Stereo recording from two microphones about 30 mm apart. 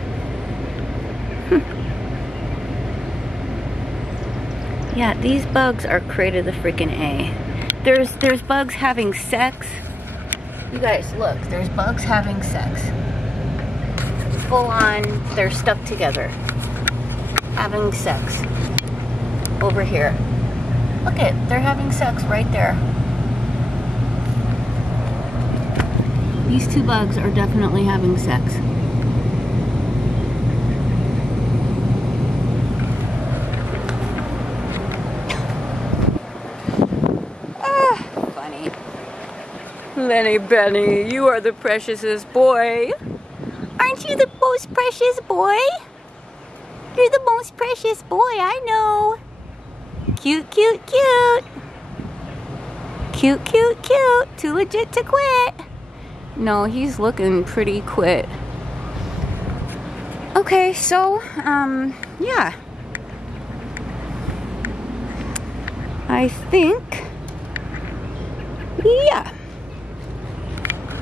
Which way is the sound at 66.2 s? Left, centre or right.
Left.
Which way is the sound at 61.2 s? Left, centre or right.
Left.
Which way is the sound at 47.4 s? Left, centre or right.
Centre.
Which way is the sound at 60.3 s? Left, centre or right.
Left.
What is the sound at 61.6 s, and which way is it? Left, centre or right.
Speech, centre.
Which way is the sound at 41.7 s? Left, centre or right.
Centre.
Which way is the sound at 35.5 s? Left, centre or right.
Centre.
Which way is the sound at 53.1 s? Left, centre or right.
Centre.